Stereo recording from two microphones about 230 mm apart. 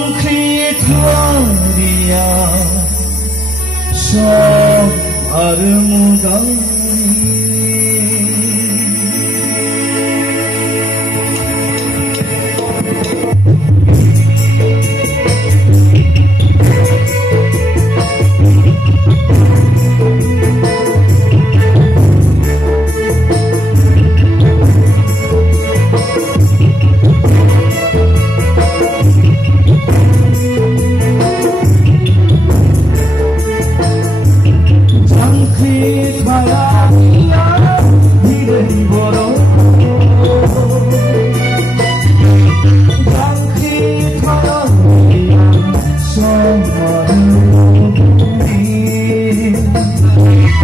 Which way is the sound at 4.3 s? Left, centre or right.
Right.